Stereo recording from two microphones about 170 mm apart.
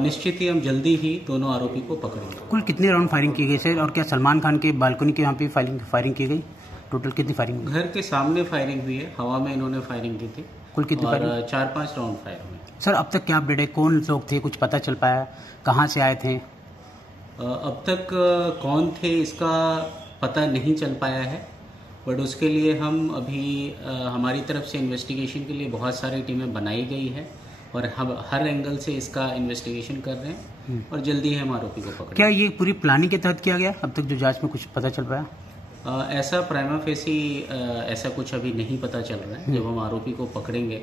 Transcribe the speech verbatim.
निश्चित ही हम जल्दी ही दोनों आरोपी को पकड़ेंगे। कुल कितने राउंड फायरिंग की गई सर, और क्या सलमान खान के बालकनी के यहाँ पे फायरिंग फायरिंग की गई? टोटल कितनी फायरिंग? घर के सामने फायरिंग हुई है, हवा में इन्होंने फायरिंग की थी। कुल कितनी फायरिंग? चार पाँच राउंड फायर हुए। सर अब तक क्या अपडेट है, कौन लोग थे, कुछ पता चल पाया, कहाँ से आए थे? अब तक कौन थे इसका पता नहीं चल पाया है, बट उसके लिए हम अभी हमारी तरफ से इन्वेस्टिगेशन के लिए बहुत सारी टीमें बनाई गई है और हम हर एंगल से इसका इन्वेस्टिगेशन कर रहे हैं और जल्दी ही हम आरोपी को पकड़ेंगे। क्या ये पूरी प्लानिंग के तहत किया गया? अब तक जो जांच में कुछ पता चल पाया? आ, ऐसा प्राइमा फेसी ऐसा कुछ अभी नहीं पता चल रहा है। जब हम आरोपी को पकड़ेंगे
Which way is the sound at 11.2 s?
Centre (ahead or behind).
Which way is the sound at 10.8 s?
15° left (ahead or behind).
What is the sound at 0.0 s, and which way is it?
A man's voice, centre (ahead or behind).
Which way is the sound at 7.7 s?
Centre (ahead or behind).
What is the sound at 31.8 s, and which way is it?
Speech, 15° left (ahead or behind).